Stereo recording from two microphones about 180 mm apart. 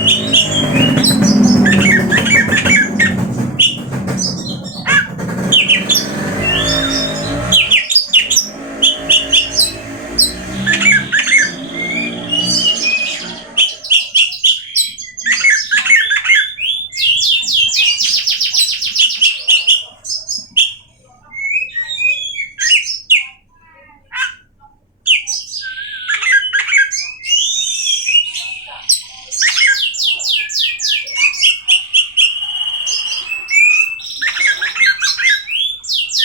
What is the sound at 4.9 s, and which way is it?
Bird, 10° right (ahead or behind).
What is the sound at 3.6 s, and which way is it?
Music, 10° right (ahead or behind).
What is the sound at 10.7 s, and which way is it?
Music, 10° right (ahead or behind).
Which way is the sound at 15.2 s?
10° right (ahead or behind).